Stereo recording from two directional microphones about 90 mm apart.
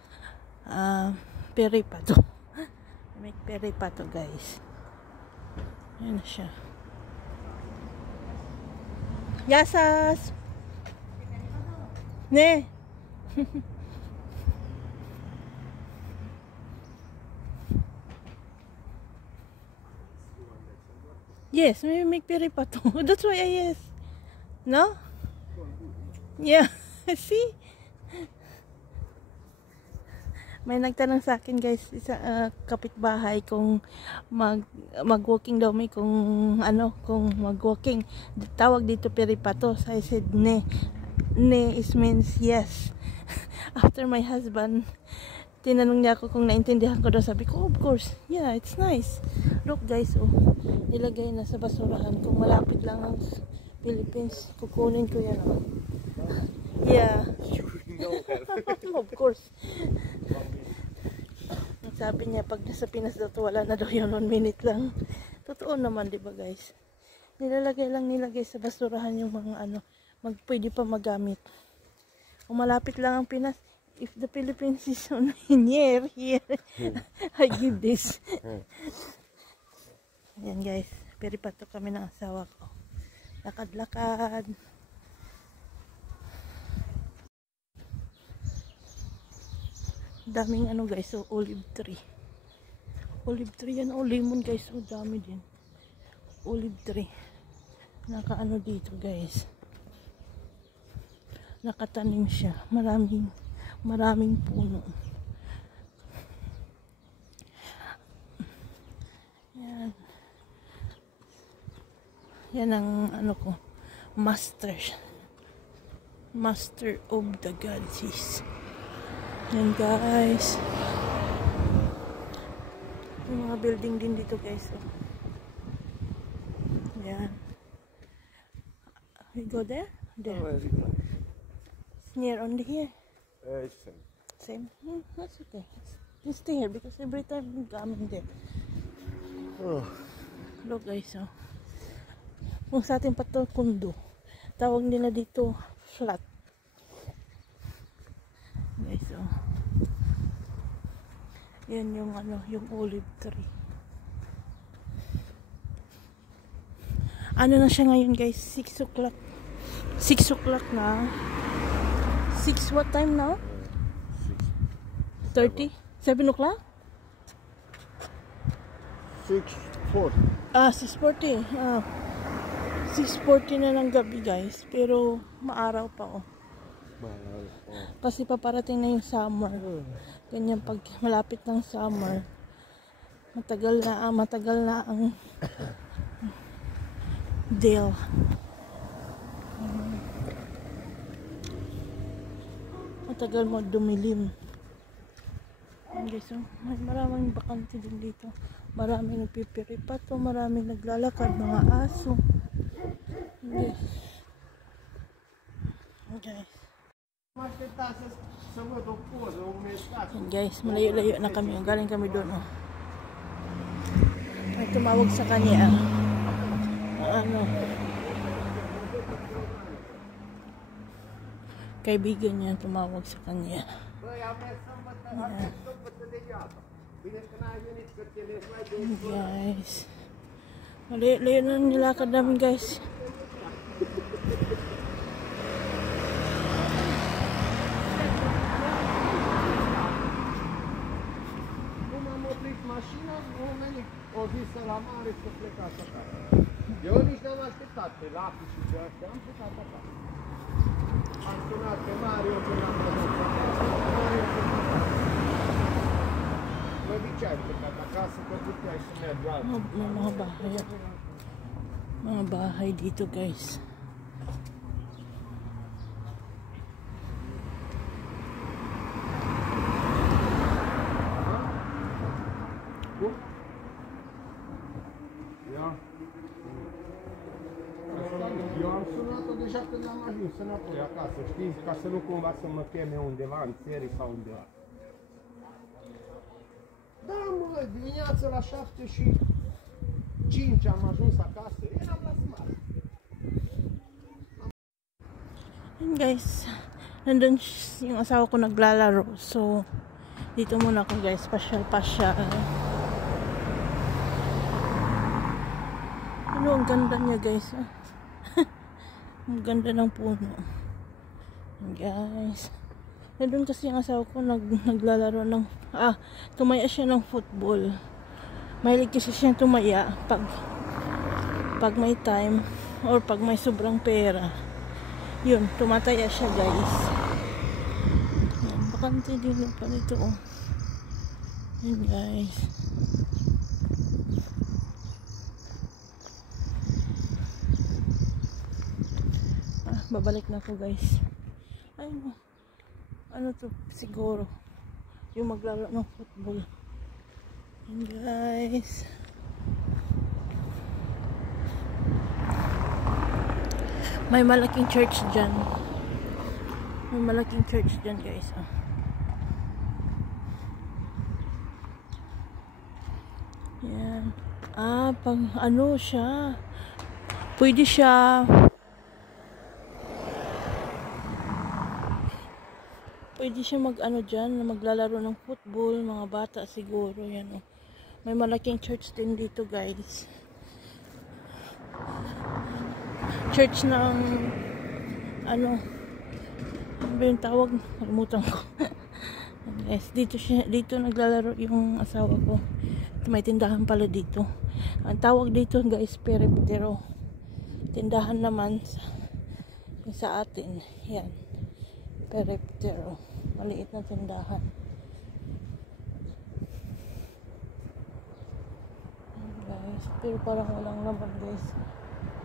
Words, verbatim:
uh, peripato. May peripato guys. Ayan na siya. Yasas! Ne! Yes, may make peripato. That's why I yes. No? Yeah. See? May nagtanong sa akin guys, isa uh, kapitbahay kung mag mag-walking daw may kung ano, kung mag-walking. Tawag dito peripato. So I said ne. Ne is means yes. After my husband tinanong niya ako kung naintindihan ko daw, sabi ko, of course, yeah, it's nice. Look guys, oh, nilagay na sa basurahan. Kung malapit lang ang Philippines, kukunin ko yan, oh. Yeah. Of course. Sabi niya, pag nasa Pinas daw to, wala na daw yun, one minute lang. Totoo naman, di ba guys? Nilalagay lang nilagay sa basurahan yung mga ano, mag, pwede pa magamit. Kung malapit lang ang Pinas, if the Philippines is on near here, I give this. Ayan guys, peripato kami ng asawa ko. Lakad-lakad. Daming ano guys, so olive tree. Olive tree yan, o lemon guys, so dami din. Olive tree. Naka-ano dito guys. Nakatanim siya. Maraming maraming puno. Yan. Yan ang ano ko, master. Master of the gods. Yan guys. Yung mga building din dito guys. Oh. Yan. We go there? There. Oh, it's near only here. Uh, it's same. Same? Hmm, that's okay. Let's stay here because every time we come in there. Oh. Look guys, oh. Kung sa ating pato, kundo. Tawag nila dito, flat. Guys, oh. Yan yung ano, yung olive tree. Ano na siya ngayon guys? six o'clock. six o'clock na. six what time now? thirty? seven o'clock? six forty. Ah, six forty. Ah. six forty na ng gabi guys. Pero maaraw pa oh. Maaraw pa. Kasi paparating na yung summer. Ganyan pag malapit ng summer. Matagal na, ah, matagal na ang deal. Matagal mo dumilim. Ayan guys, so, may maraming bakante din dito. Maraming nagpipiripato, maraming naglalakad, mga aso. Yes. Okay. Guys, malayo-layo na kami. Galing kami doon. Oh. May tumawag sa kanya. Ano? Kaibigan niya tumawag sa kanya. Yan. Guys. Malayo-layo na nilakad namin, guys. Mașina, oamenii o zis să la mare să plecați acasă. Eu nici n-am așteptat pe lapi și pe astea, am plecat acasă. Am sunat pe Mario când am plecat acasă. Mario a plecat acasă. Mă ziceai plecat acasă, că puteai să mergi altă. Mga bahay. Mga bahay dito, guys. Eu am sunat-o deja când am ajuns înapoi acasă, știi? Ca să nu cumva să mă cheme undeva în țări sau undeva. Da, mă, dimineața la șapte și cinci am ajuns acasă, eram la smart. And guys, nandun yung asawa ko naglalaro, so dito muna ako guys, pasyal-pasyal. Ano, ang ganda niya guys. Ang ganda ng puno. And guys, nandun kasi yung asawa ko nag, naglalaro ng, ah, tumaya siya ng football. Mahilig kasi siya tumaya pag, pag may time or pag may sobrang pera. Yun, tumataya siya guys. Yan, bakante din pa nito oh. Yan guys. Babalik na ako guys. Ay no. Ano to siguro yung maglalaro ng football. And guys, may malaking church dyan. May malaking church dyan guys. Oh. Yan. Ah, pag ano siya, pwede siya pwede siya mag ano dyan, maglalaro ng football, mga bata siguro, yan o. Oh. May malaking church din dito guys. Church ng ano, ano ba yung tawag? Kalimutan ko. Guys, dito siya, dito naglalaro yung asawa ko. May tindahan pala dito. Ang tawag dito guys, periptero. Tindahan naman sa, sa atin. Yan. Periptero. Maliit na tindahan. Guys, pero parang walang laman guys.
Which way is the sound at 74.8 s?
5° left (ahead or behind).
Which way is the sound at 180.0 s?
55° left (ahead or behind).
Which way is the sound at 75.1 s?
20° left (ahead or behind).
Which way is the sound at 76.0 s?
5° left (ahead or behind).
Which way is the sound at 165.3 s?
85° left.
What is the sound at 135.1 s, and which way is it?
Speech, 45° left (ahead or behind).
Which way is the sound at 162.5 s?
40° left (ahead or behind).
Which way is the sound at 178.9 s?
65° left (ahead or behind).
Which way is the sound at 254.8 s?
25° left (ahead or behind).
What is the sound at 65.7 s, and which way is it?
Speech, 50° left (ahead or behind).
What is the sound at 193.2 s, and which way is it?
Speech, 65° left (ahead or behind).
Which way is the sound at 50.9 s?
60° left (ahead or behind).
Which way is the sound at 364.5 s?
55° left (ahead or behind).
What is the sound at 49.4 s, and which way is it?
Speech, 30° left (ahead or behind).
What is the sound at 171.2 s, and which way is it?
Speech, 65° left (ahead or behind).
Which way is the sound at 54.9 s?
40° left (ahead or behind).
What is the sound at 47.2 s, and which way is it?
Speech, 65° left (ahead or behind).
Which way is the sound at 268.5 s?
Centre (ahead or behind).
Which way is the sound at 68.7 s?
40° left (ahead or behind).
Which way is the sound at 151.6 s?
25° left (ahead or behind).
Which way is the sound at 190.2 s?
15° right (ahead or behind).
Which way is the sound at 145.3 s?
35° left (ahead or behind).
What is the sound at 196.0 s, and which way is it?
Speech, 5° left (ahead or behind).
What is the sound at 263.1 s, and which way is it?
Speech, 60° left (ahead or behind).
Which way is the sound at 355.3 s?
75° right (ahead or behind).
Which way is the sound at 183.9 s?
90° left.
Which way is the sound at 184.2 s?
55° left (ahead or behind).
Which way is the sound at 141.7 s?
Centre (ahead or behind).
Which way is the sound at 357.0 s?
35° left (ahead or behind).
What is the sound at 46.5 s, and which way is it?
Speech, 55° left (ahead or behind).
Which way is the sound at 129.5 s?
25° left (ahead or behind).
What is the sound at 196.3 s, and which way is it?
Speech, 25° left (ahead or behind).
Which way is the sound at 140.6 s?
15° left (ahead or behind).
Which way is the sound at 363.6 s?
40° left (ahead or behind).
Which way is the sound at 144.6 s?
20° left (ahead or behind).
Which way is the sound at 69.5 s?
60° left (ahead or behind).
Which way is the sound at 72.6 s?
40° left (ahead or behind).